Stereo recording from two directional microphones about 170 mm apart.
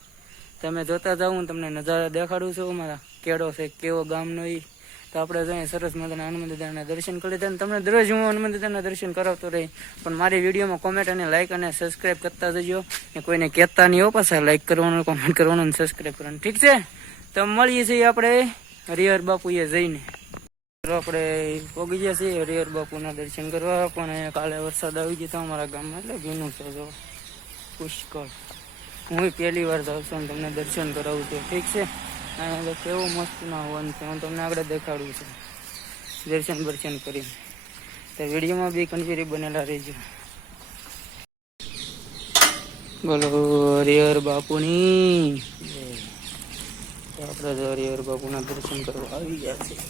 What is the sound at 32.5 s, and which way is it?
Speech, 35° right (ahead or behind).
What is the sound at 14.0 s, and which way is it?
Speech, 35° right (ahead or behind).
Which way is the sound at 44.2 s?
30° right (ahead or behind).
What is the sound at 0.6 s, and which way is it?
Speech, 35° right (ahead or behind).